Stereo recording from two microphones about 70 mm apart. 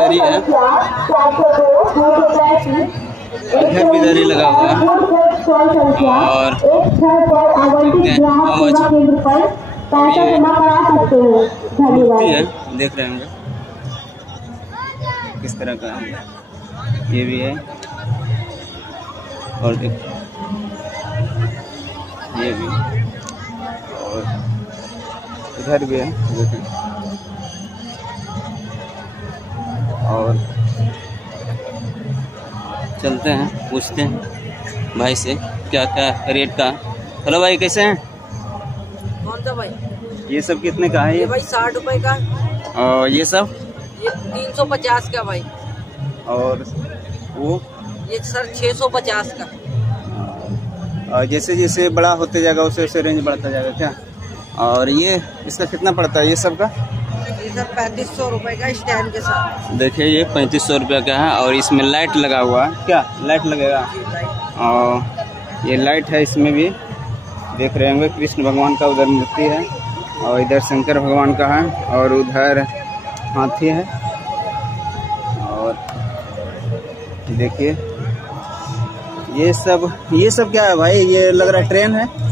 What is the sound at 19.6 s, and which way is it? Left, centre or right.
Speech, right.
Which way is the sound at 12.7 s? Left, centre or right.
Right.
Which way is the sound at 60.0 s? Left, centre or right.
Right.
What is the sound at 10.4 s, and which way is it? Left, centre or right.
A woman's voice, left.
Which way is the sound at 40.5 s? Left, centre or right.
Centre.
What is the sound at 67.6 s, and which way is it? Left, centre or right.
Speech, right.